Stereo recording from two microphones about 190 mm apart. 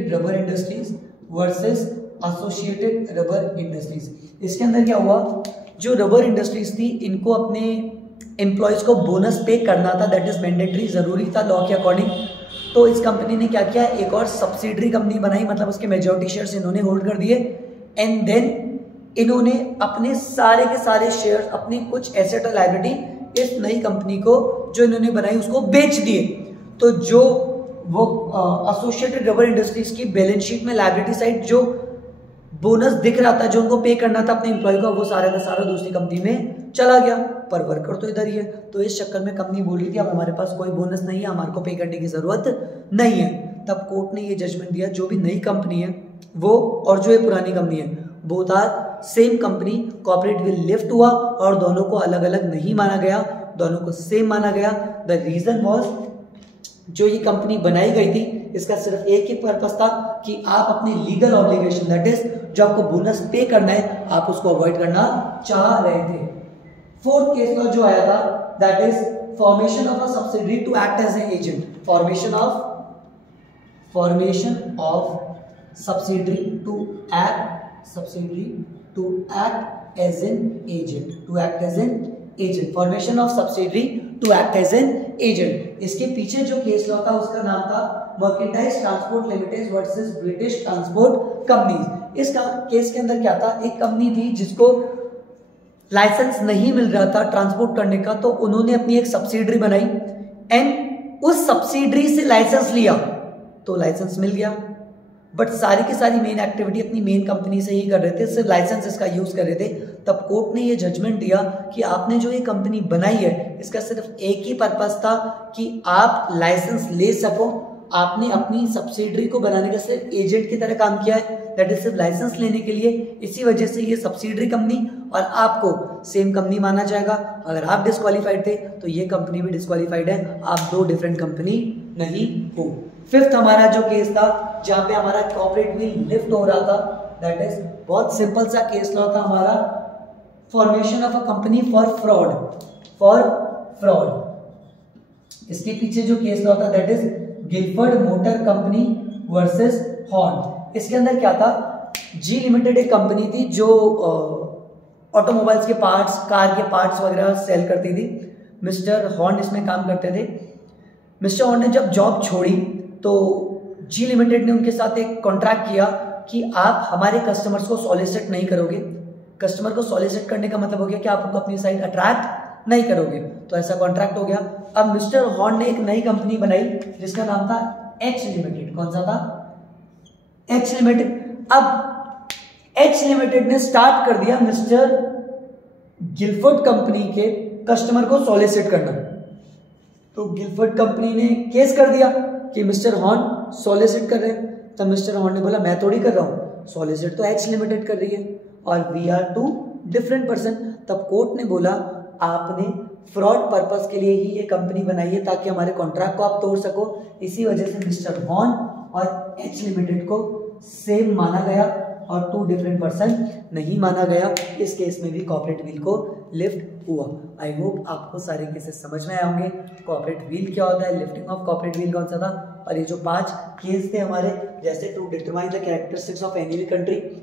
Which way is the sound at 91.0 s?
65° right (ahead or behind).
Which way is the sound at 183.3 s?
10° right (ahead or behind).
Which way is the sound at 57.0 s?
35° right (ahead or behind).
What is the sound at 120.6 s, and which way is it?
Speech, centre (ahead or behind).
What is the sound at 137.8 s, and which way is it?
A man's voice, 25° right (ahead or behind).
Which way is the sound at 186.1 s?
15° right (ahead or behind).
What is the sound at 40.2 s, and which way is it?
A man's voice, 10° left (ahead or behind).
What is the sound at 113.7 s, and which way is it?
Speech, centre (ahead or behind).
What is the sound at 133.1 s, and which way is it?
Speech, 55° right (ahead or behind).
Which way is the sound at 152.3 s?
20° right (ahead or behind).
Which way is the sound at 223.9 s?
10° right (ahead or behind).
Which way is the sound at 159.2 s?
5° left (ahead or behind).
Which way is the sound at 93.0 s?
15° right (ahead or behind).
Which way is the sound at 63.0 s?
45° right (ahead or behind).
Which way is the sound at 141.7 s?
60° right (ahead or behind).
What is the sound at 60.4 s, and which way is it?
A woman's voice, 65° right (ahead or behind).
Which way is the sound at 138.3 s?
50° right (ahead or behind).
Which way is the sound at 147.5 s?
Centre (ahead or behind).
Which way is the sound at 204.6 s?
10° right (ahead or behind).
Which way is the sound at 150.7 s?
5° right (ahead or behind).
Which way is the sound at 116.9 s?
15° right (ahead or behind).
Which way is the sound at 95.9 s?
5° left (ahead or behind).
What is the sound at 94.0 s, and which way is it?
A woman's voice, 5° left (ahead or behind).